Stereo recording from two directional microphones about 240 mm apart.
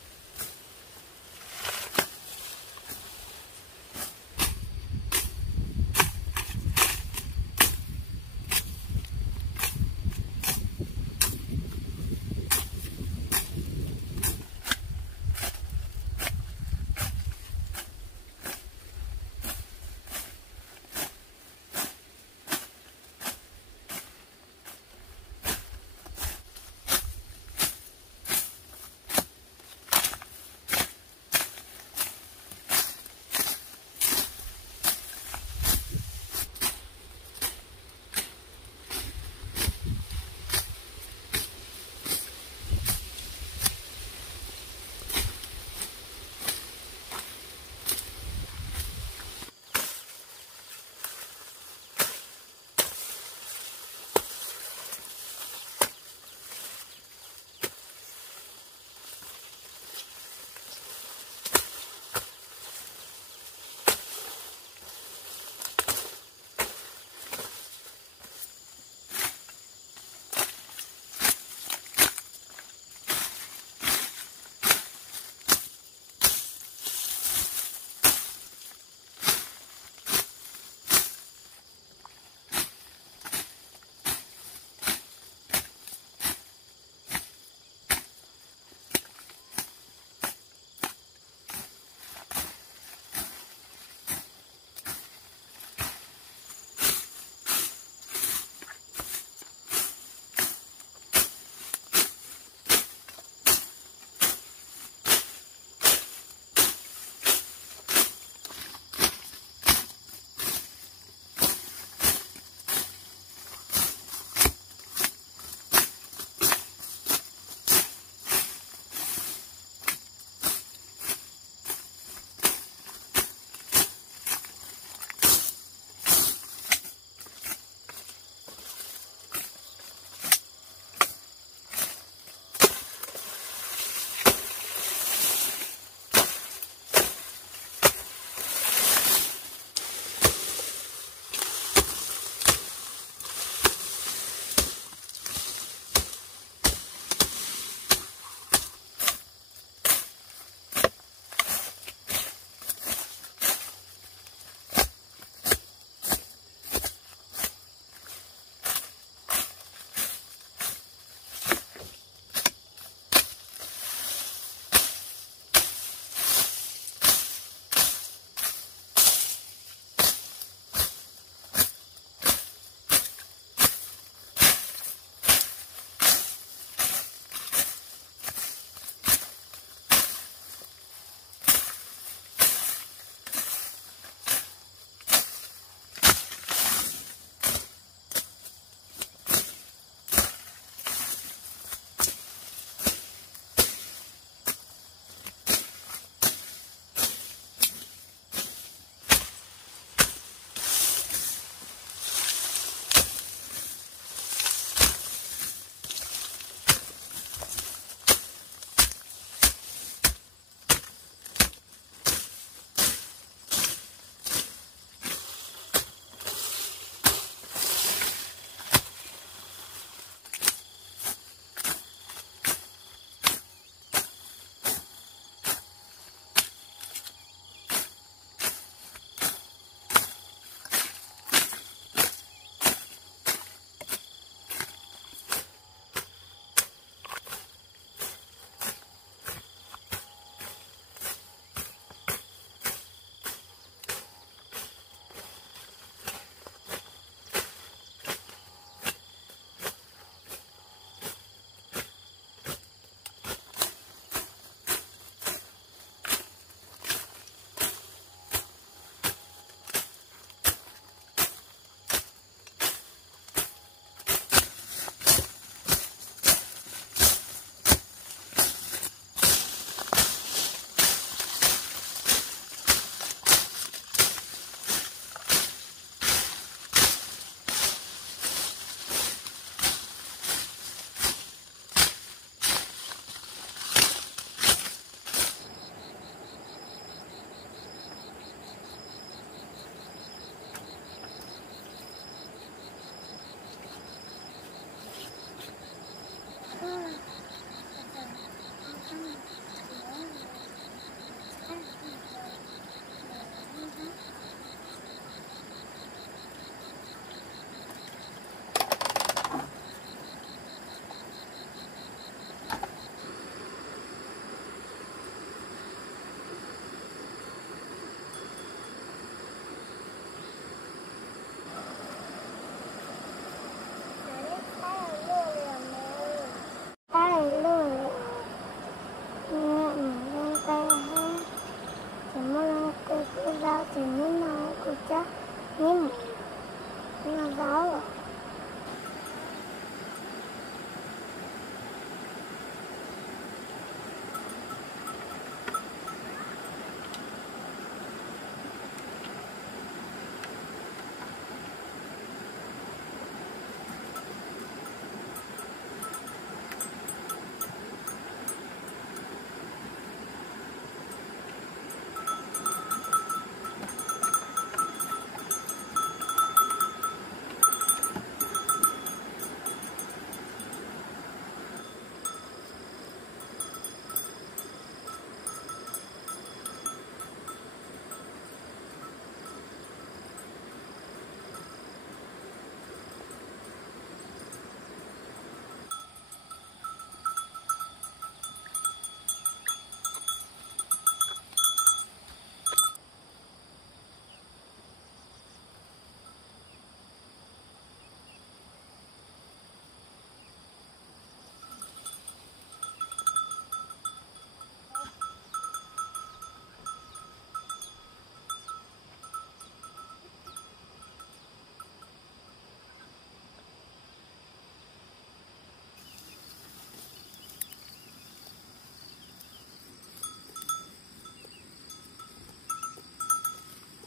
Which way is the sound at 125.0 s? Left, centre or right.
Centre.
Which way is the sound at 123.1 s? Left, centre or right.
Centre.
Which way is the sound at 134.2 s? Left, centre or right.
Centre.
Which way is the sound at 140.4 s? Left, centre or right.
Right.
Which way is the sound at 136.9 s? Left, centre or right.
Centre.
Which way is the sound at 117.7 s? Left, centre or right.
Centre.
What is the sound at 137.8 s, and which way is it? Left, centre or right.
Insect, centre.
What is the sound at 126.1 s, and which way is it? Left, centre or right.
Vehicle, centre.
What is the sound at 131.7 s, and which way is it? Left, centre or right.
Cricket, centre.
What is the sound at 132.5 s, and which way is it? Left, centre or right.
Chop, centre.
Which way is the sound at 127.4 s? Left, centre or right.
Centre.